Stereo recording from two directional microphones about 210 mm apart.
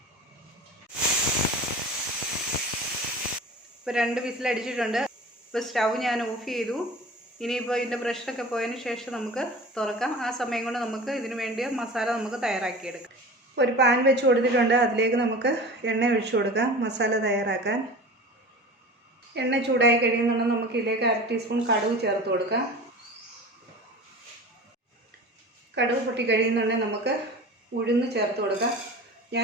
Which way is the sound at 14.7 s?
55° right (ahead or behind).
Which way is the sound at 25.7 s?
55° right (ahead or behind).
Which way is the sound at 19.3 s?
55° right (ahead or behind).